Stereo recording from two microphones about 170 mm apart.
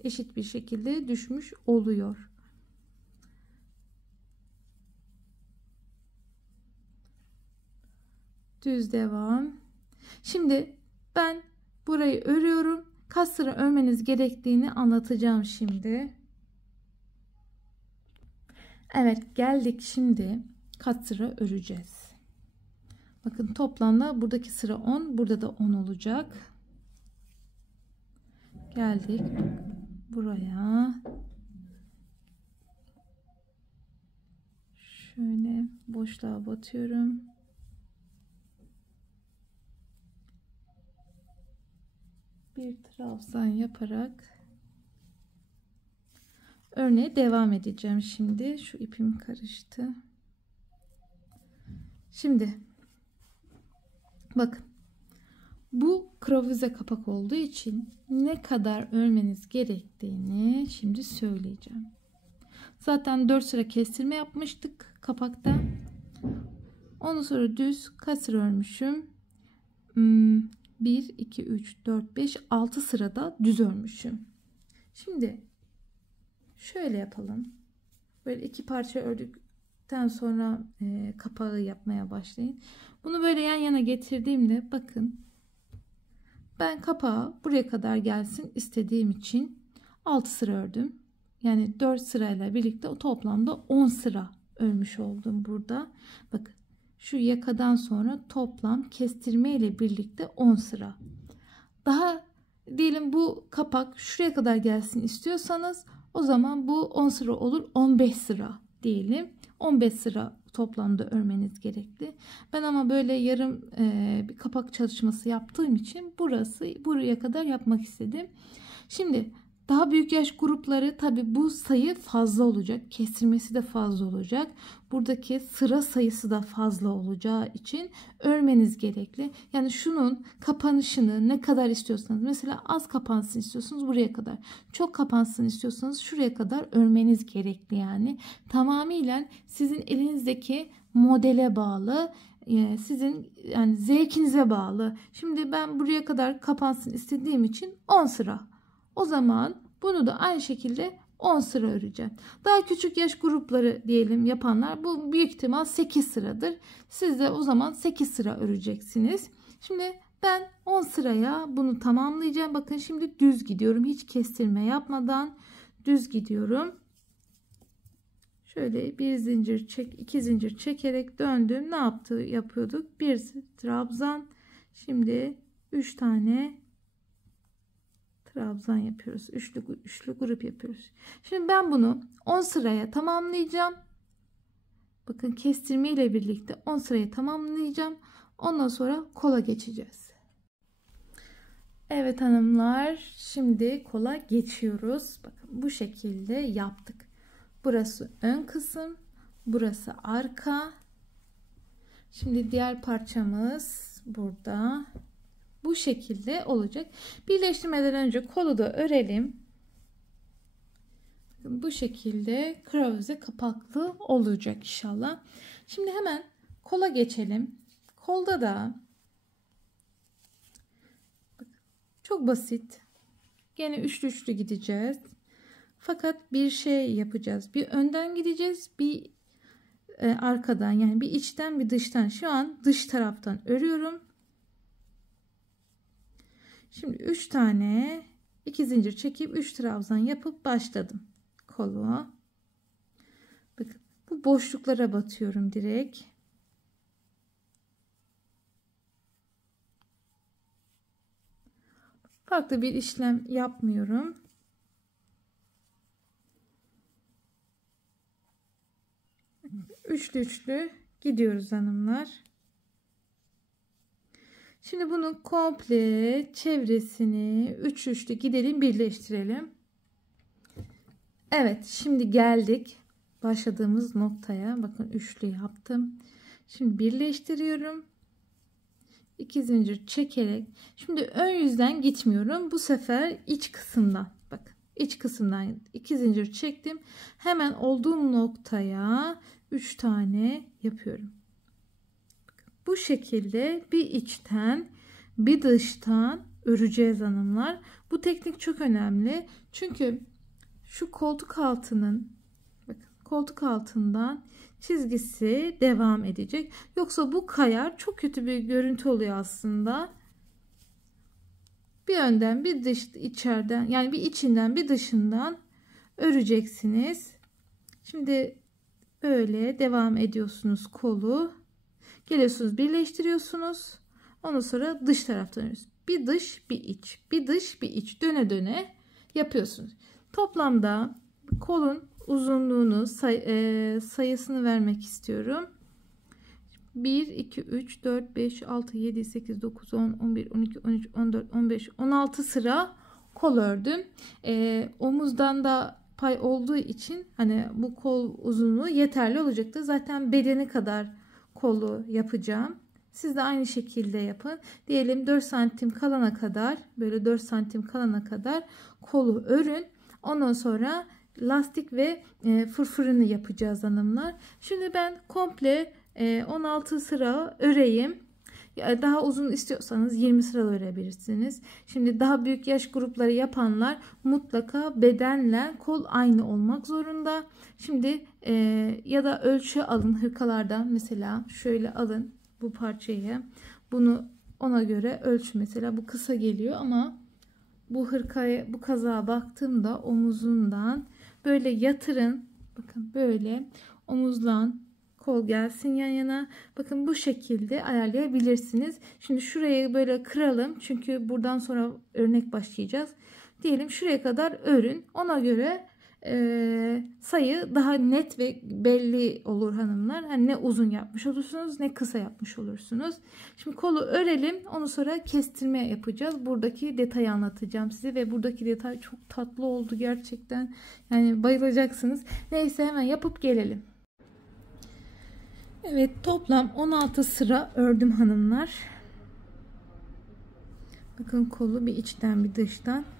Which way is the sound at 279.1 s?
25° right (ahead or behind).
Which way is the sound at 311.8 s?
20° right (ahead or behind).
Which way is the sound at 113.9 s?
25° right (ahead or behind).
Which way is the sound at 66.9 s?
30° right (ahead or behind).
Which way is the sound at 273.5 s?
20° right (ahead or behind).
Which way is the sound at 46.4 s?
25° right (ahead or behind).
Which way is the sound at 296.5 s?
15° right (ahead or behind).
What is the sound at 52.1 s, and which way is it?
A woman's voice, 20° right (ahead or behind).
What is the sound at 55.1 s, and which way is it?
A woman's voice, 30° right (ahead or behind).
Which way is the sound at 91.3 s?
30° right (ahead or behind).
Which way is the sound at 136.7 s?
30° right (ahead or behind).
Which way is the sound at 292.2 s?
15° right (ahead or behind).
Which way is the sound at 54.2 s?
20° right (ahead or behind).